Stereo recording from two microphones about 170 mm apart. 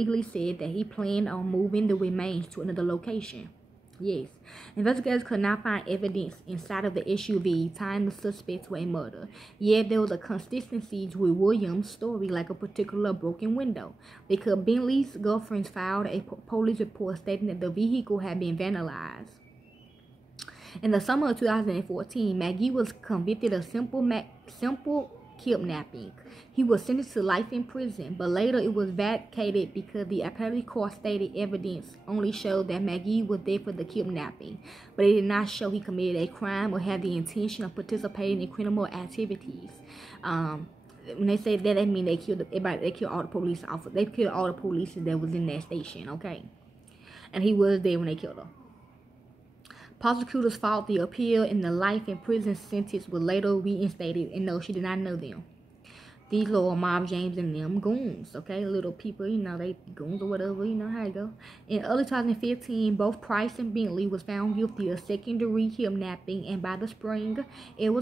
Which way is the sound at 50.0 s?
Centre (ahead or behind).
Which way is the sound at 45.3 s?
5° left (ahead or behind).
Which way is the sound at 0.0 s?
5° left (ahead or behind).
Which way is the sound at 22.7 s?
Centre (ahead or behind).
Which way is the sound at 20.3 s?
Centre (ahead or behind).